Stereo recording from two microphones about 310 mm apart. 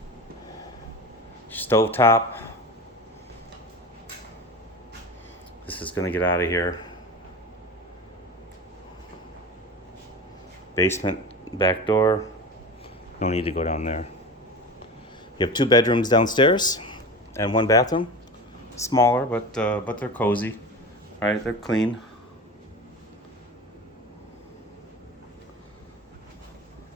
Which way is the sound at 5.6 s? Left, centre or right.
Centre.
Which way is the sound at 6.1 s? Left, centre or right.
Centre.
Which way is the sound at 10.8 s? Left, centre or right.
Centre.